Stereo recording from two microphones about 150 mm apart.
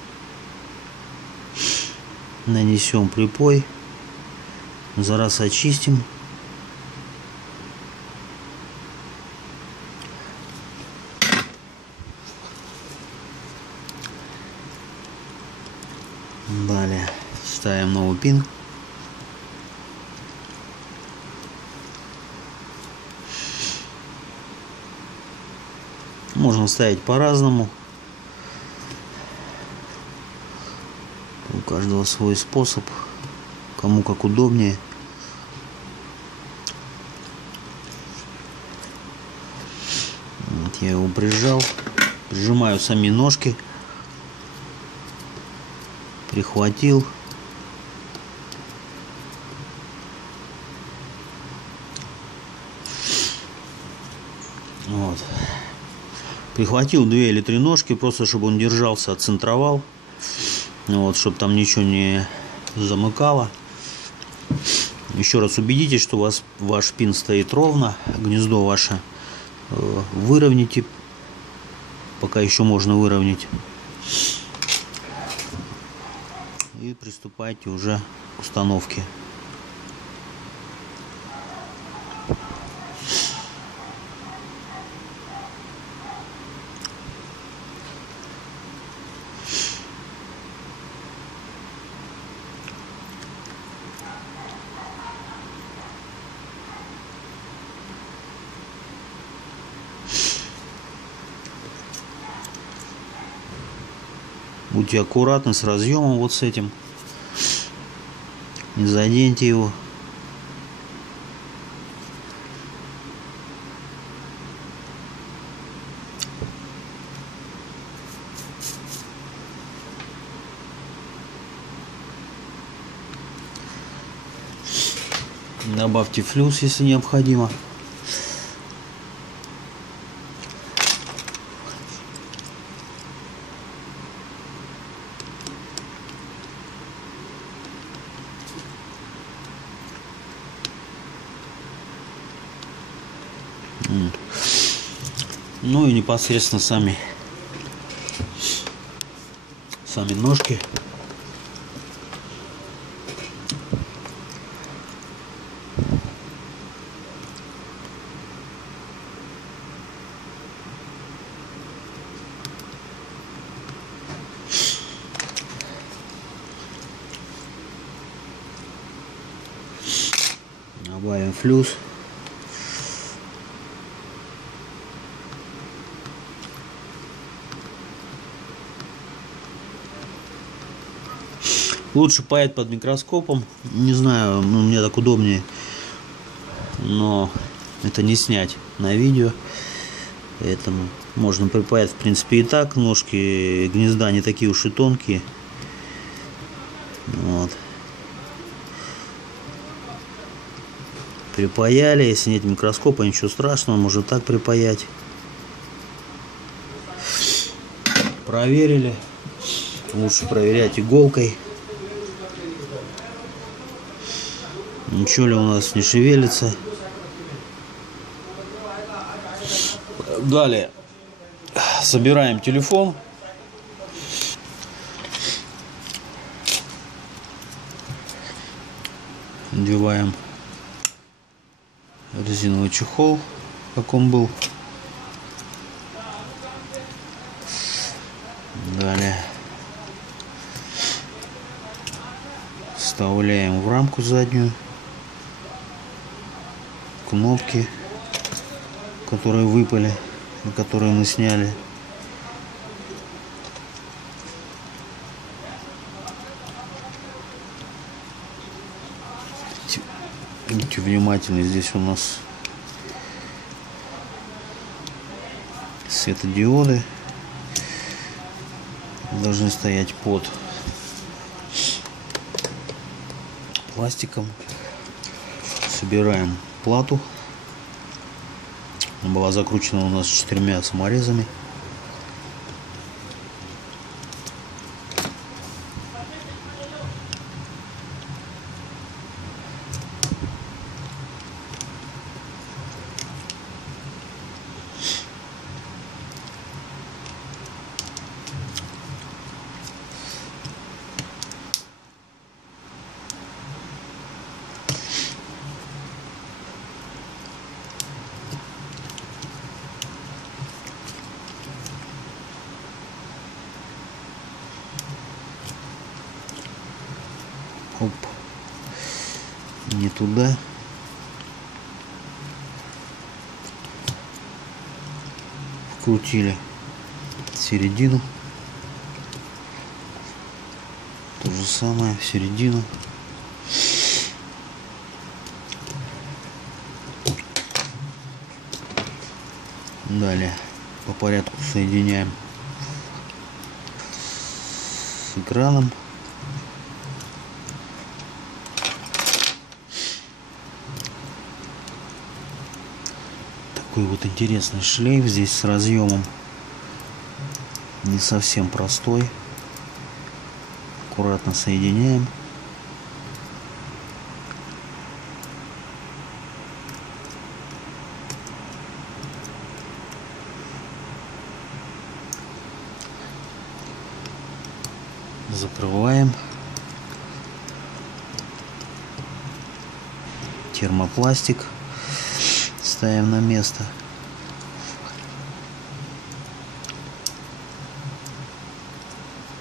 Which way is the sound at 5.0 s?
65° right (ahead or behind).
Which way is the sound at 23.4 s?
75° right (ahead or behind).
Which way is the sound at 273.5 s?
55° right (ahead or behind).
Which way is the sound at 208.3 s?
45° right (ahead or behind).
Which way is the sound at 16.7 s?
65° right (ahead or behind).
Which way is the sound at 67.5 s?
45° right (ahead or behind).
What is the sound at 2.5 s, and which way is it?
Speech, 65° right (ahead or behind).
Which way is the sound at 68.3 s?
70° right (ahead or behind).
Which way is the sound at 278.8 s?
80° right.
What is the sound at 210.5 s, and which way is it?
Speech, 70° right (ahead or behind).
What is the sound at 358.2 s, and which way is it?
Speech, 70° right (ahead or behind).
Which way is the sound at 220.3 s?
40° right (ahead or behind).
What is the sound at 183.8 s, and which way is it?
Speech, 75° right (ahead or behind).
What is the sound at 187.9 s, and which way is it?
Speech, 45° right (ahead or behind).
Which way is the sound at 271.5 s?
35° right (ahead or behind).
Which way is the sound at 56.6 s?
75° right (ahead or behind).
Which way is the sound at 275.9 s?
80° right.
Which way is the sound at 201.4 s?
65° right (ahead or behind).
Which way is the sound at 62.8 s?
50° right (ahead or behind).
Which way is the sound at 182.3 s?
45° right (ahead or behind).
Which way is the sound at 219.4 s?
40° right (ahead or behind).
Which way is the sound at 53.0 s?
65° right (ahead or behind).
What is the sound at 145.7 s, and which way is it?
Speech, 45° right (ahead or behind).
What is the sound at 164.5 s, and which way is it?
Snort, 55° right (ahead or behind).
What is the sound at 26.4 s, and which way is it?
Speech, 70° right (ahead or behind).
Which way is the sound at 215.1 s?
70° right (ahead or behind).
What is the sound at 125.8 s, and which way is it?
Speech, 50° right (ahead or behind).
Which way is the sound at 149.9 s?
45° right (ahead or behind).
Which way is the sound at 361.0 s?
65° right (ahead or behind).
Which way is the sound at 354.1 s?
45° right (ahead or behind).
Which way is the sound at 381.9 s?
75° right (ahead or behind).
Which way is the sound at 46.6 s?
70° right (ahead or behind).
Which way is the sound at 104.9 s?
70° right (ahead or behind).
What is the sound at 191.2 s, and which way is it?
Speech, 70° right (ahead or behind).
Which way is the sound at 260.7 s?
80° right.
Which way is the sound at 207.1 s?
60° right (ahead or behind).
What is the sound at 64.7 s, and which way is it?
Speech, 70° right (ahead or behind).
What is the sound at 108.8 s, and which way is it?
Speech, 80° right.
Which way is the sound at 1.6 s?
70° right (ahead or behind).